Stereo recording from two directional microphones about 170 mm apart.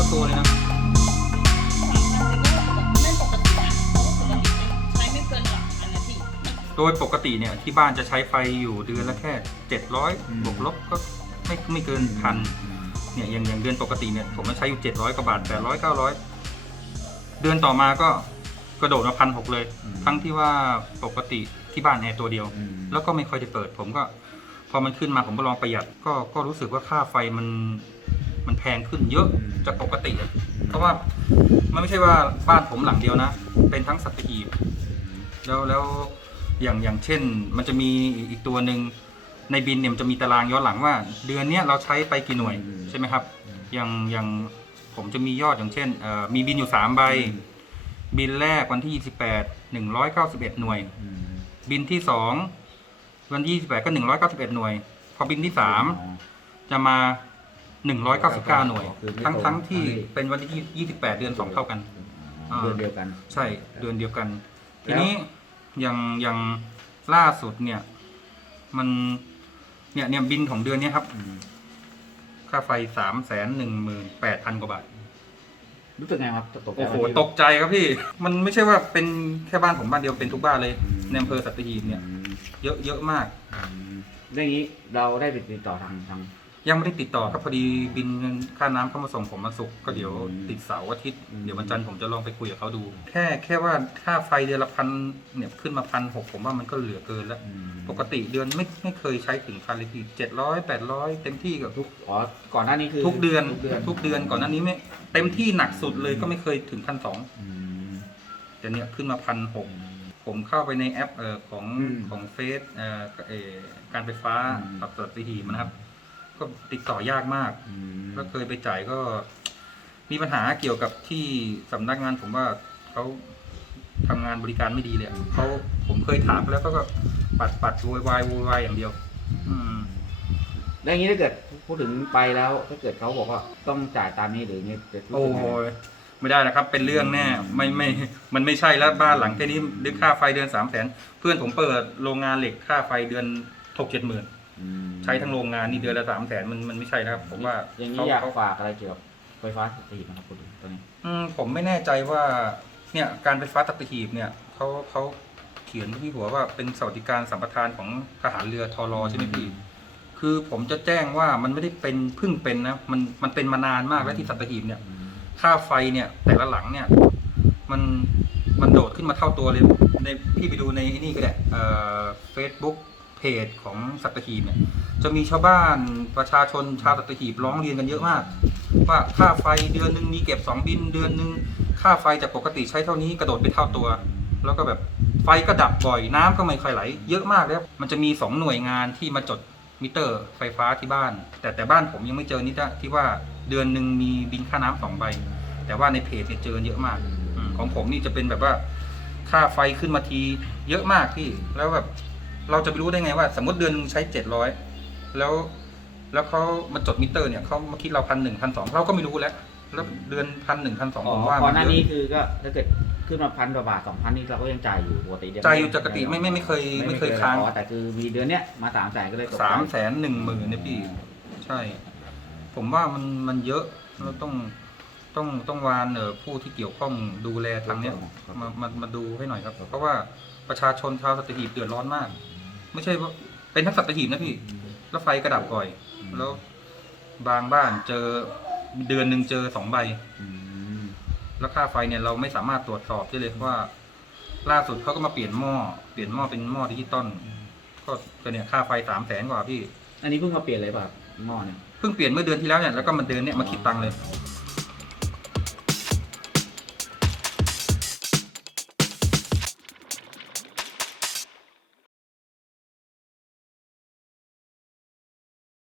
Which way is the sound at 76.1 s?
55° left (ahead or behind).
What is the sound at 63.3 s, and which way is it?
Speech, 5° right (ahead or behind).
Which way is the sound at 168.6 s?
5° right (ahead or behind).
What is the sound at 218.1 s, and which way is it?
Speech, 60° left (ahead or behind).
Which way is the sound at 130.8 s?
50° left (ahead or behind).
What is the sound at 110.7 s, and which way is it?
Speech, centre (ahead or behind).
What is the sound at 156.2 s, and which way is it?
Speech, centre (ahead or behind).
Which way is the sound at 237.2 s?
Centre (ahead or behind).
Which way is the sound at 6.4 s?
5° right (ahead or behind).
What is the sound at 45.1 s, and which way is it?
Speech, 5° right (ahead or behind).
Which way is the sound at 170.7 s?
15° right (ahead or behind).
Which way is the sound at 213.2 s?
60° left (ahead or behind).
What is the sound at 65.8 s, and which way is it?
Speech, 5° right (ahead or behind).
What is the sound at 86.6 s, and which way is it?
A man's voice, centre (ahead or behind).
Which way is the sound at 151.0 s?
Centre (ahead or behind).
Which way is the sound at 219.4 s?
10° right (ahead or behind).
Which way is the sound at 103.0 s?
Centre (ahead or behind).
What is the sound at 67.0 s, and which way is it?
A man's voice, 5° right (ahead or behind).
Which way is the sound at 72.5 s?
Centre (ahead or behind).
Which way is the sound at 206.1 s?
10° right (ahead or behind).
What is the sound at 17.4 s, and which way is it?
Speech, centre (ahead or behind).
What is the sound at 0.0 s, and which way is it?
Music, centre (ahead or behind).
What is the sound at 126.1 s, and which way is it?
Speech, 15° right (ahead or behind).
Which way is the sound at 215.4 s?
10° right (ahead or behind).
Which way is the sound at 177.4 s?
10° right (ahead or behind).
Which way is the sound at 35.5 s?
10° right (ahead or behind).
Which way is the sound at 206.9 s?
Centre (ahead or behind).